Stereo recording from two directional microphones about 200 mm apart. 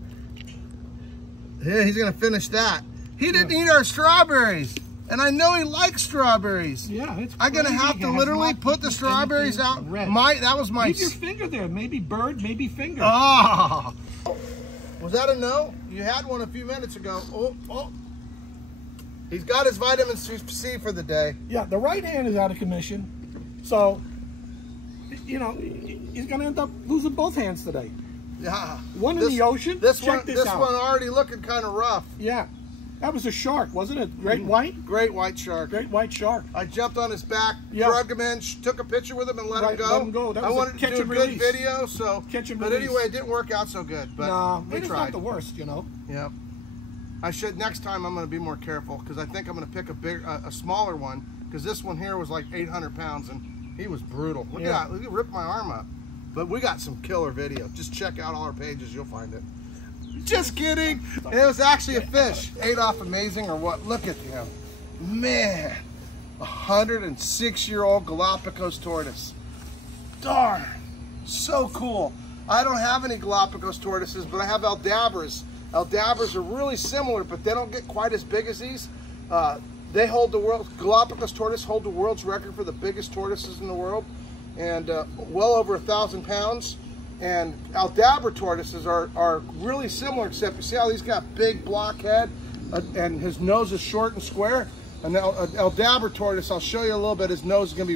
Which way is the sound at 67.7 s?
20° left (ahead or behind).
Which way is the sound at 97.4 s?
15° left (ahead or behind).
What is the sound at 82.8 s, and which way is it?
Speech, 25° left (ahead or behind).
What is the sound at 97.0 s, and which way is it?
A man's voice, 35° left (ahead or behind).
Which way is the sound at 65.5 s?
15° left (ahead or behind).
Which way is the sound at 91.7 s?
20° left (ahead or behind).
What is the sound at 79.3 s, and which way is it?
Speech, 25° left (ahead or behind).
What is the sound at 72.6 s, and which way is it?
A man's voice, 35° left (ahead or behind).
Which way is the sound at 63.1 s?
25° left (ahead or behind).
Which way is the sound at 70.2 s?
20° left (ahead or behind).